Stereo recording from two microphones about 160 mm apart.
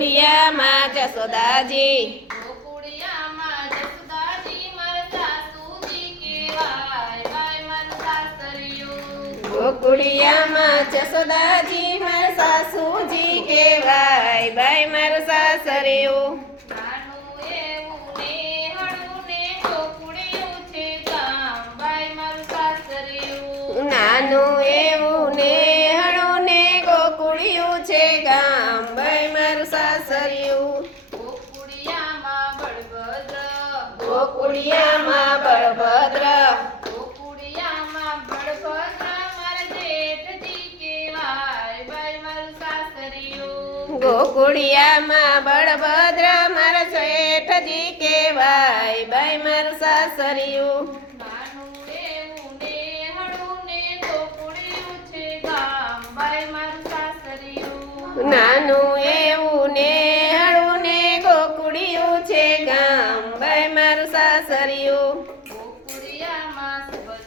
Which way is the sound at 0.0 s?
15° left (ahead or behind).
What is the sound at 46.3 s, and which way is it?
Child singing, 25° left (ahead or behind).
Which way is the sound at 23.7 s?
15° left (ahead or behind).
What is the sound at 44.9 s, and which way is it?
Carnatic music, 25° left (ahead or behind).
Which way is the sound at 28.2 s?
25° left (ahead or behind).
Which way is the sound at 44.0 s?
25° left (ahead or behind).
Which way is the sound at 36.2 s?
40° left (ahead or behind).